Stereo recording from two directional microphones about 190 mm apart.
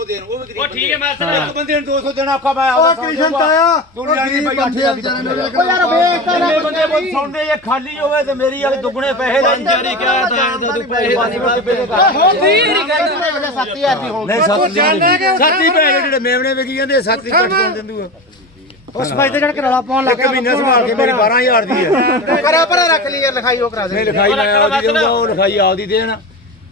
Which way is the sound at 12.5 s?
60° right (ahead or behind).